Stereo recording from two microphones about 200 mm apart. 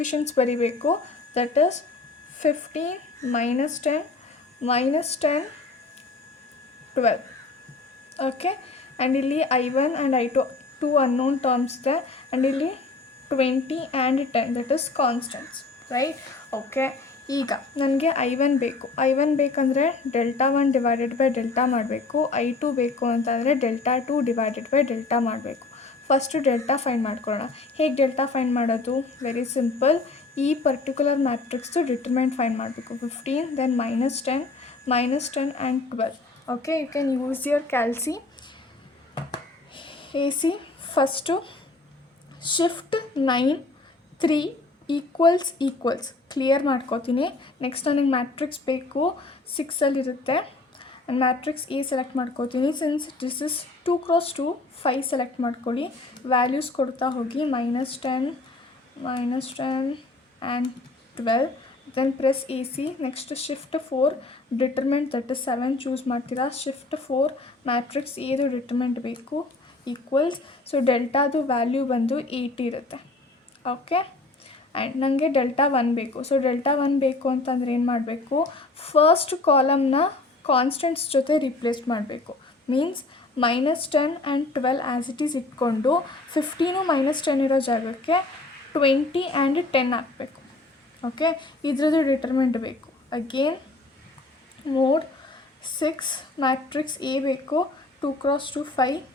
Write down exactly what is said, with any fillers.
Equations ಬರೀಬೇಕು. That is fifteen minus ten minus ten twelve. Okay, and ಇಲ್ಲಿ I one and I to two unknown terms ಇದೆ, and ಇಲ್ಲಿ twenty and ten that is constants, right? Okay, ಈಗ ನನಗೆ I one ಬೇಕು. I one ಬೇಕಂದರೆ delta one divided by delta ಮಾಡಬೇಕು. I to ಬೇಕು ಅಂತಂದರೆ delta two divided by delta ಮಾಡಬೇಕು. ಫಸ್ಟು ಡೆಲ್ಟಾ ಫೈಂಡ್ ಮಾಡ್ಕೊಳ್ಳೋಣ. ಹೇಗೆ ಡೆಲ್ಟಾ ಫೈಂಡ್ ಮಾಡೋದು? Very simple. ಈ ಪರ್ಟಿಕ್ಯುಲರ್ ಮ್ಯಾಟ್ರಿಕ್ಸ್ದು ಡಿಟರ್ಮೆಂಟ್ ಫೈಂಡ್ ಮಾಡಬೇಕು. Fifteen then minus ten minus ten and twelve. Okay, you can use your ಕ್ಯಾಲ್ಸಿ A C. First shift nine three equals equals clear ಮಾಡ್ಕೋತೀನಿ. Next ನನಗೆ matrix ಬೇಕು, ಸಿಕ್ಸಲ್ಲಿರುತ್ತೆ. And matrix A select ಮಾಡ್ಕೋತೀನಿ. Since this is two cross to five select ಮಾಡ್ಕೊಳ್ಳಿ. Values ಕೊಡ್ತಾ ಹೋಗಿ. Minus ten minus ten and twelve. Then press A C. Next shift four ಡಿಟರ್ಮೆಂಟ್ that is seven choose ಮಾಡ್ತೀರಾ. Shift four matrix ಎದು ಡಿಟರ್ಮೆಂಟ್ ಬೇಕು equals. So ಡೆಲ್ಟಾದು value ಬಂದು eighty ಇರುತ್ತೆ. Okay, and ನನಗೆ delta one ಬೇಕು. ಸೊ ಡೆಲ್ಟಾ ಒನ್ ಬೇಕು ಅಂತಂದರೆ ಏನು ಮಾಡಬೇಕು? ಫಸ್ಟ್ ಕಾಲಮ್ನ ಕಾನ್ಸ್ಟೆಂಟ್ಸ್ ಜೊತೆ ರಿಪ್ಲೇಸ್ ಮಾಡಬೇಕು. Means minus ten and twelve as it is ಇಟ್ಕೊಂಡು ಫಿಫ್ಟೀನು ಮೈನಸ್ ಟೆನ್ ಇರೋ ಜಾಗಕ್ಕೆ ಟ್ವೆಂಟಿ ಆ್ಯಂಡ್ ಟೆನ್ ಹಾಕಬೇಕು. ಓಕೆ, ಇದ್ರದ್ದು ಡಿಟರ್ಮೆಂಟ್ ಬೇಕು. Again mode six matrix A ಬೇಕು, ಟೂ ಕ್ರಾಸ್ ಟು ಫೈವ್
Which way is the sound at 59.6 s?
25° left (ahead or behind).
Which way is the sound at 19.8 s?
35° left (ahead or behind).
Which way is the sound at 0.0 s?
35° left (ahead or behind).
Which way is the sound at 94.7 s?
25° left (ahead or behind).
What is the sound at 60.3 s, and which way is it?
A woman's voice, 25° left (ahead or behind).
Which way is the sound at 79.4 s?
30° left (ahead or behind).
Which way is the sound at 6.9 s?
35° left (ahead or behind).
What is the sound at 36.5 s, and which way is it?
Speech, 15° left (ahead or behind).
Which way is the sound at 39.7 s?
25° left (ahead or behind).